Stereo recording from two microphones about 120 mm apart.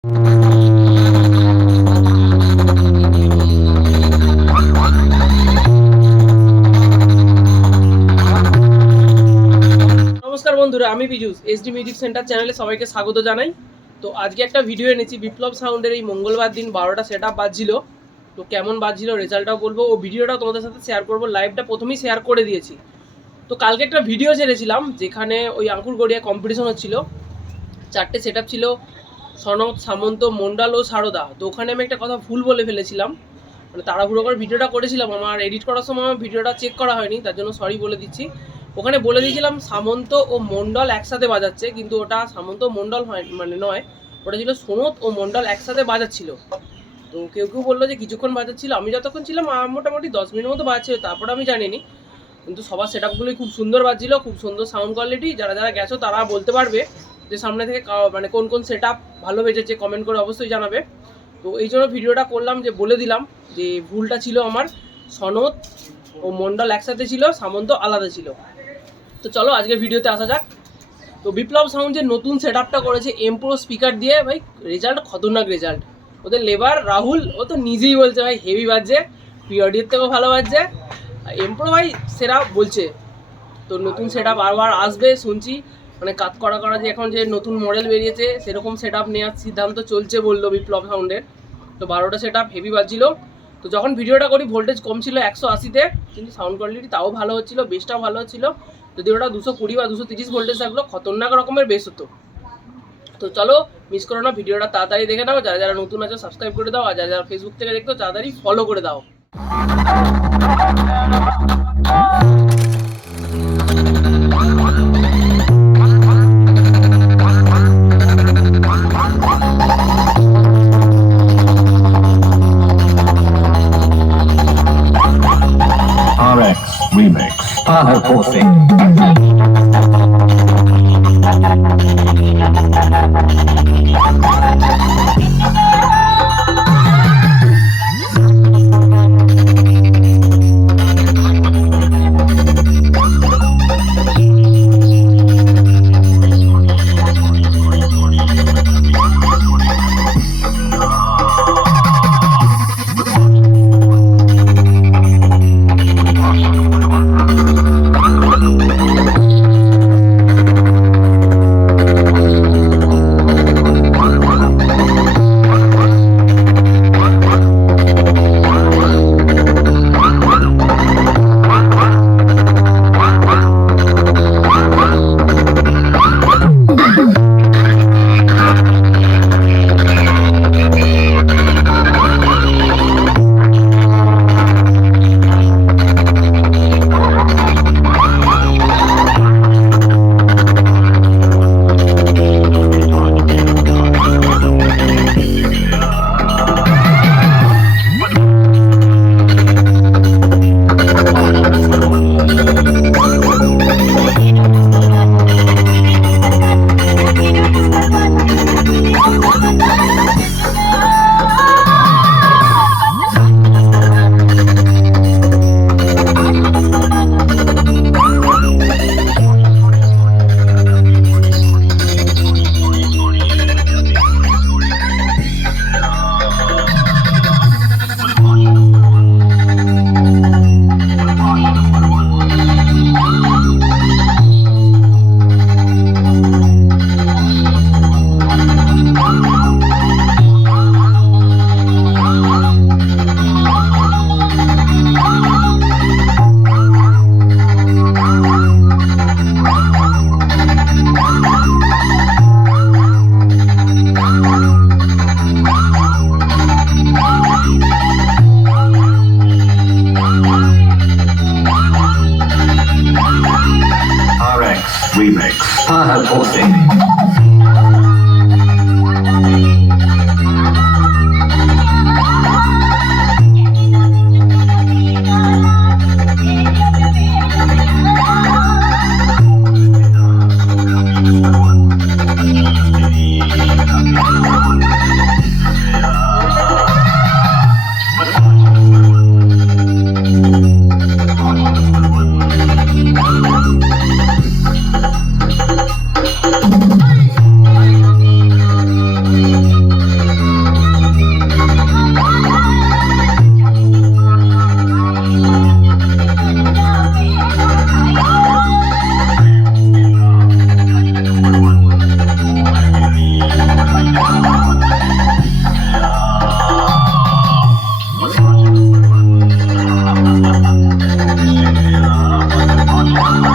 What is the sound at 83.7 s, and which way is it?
Speech, 5° left (ahead or behind).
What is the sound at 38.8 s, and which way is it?
A man's voice, 5° left (ahead or behind).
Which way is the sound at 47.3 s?
5° left (ahead or behind).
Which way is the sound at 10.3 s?
10° left (ahead or behind).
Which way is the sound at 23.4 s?
5° left (ahead or behind).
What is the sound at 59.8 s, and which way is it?
A man's voice, 5° left (ahead or behind).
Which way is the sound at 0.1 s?
Centre (ahead or behind).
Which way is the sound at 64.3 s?
5° left (ahead or behind).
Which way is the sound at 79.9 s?
5° left (ahead or behind).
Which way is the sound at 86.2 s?
5° left (ahead or behind).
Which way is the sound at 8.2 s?
30° left (ahead or behind).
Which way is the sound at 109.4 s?
5° right (ahead or behind).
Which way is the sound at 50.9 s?
5° left (ahead or behind).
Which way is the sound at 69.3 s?
Centre (ahead or behind).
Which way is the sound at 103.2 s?
5° left (ahead or behind).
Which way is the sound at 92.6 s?
5° left (ahead or behind).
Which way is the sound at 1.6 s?
5° right (ahead or behind).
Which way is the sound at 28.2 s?
Centre (ahead or behind).